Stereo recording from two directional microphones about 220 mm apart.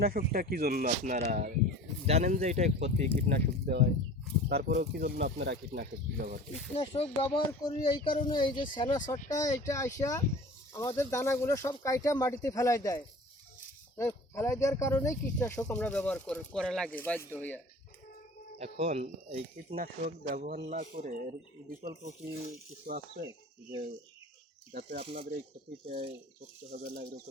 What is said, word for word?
কীটনাশকটা কী জন্য আপনারা জানেন যে এটাই ক্ষতি কীটনাশক দেওয়ায়, তারপরেও কী জন্য আপনারা কীটনাশক ব্যবহার করেন? কীটনাশক ব্যবহার করি এই কারণে, এই যে সেনা শটটা এটা আইসা আমাদের দানাগুলো সব কাইটা মাটিতে ফেলাই দেয়, ফেলাই দেওয়ার কারণেই কীটনাশক আমরা ব্যবহার করা লাগে বাধ্য হইয়া। এখন এই কীটনাশক ব্যবহার না করে এর বিকল্প কি কিছু আছে যে যাতে আপনাদের এই ক্ষতিটা করতে হবে না এরকম?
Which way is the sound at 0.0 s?
40° right (ahead or behind).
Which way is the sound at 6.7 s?
25° left (ahead or behind).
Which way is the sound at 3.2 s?
40° right (ahead or behind).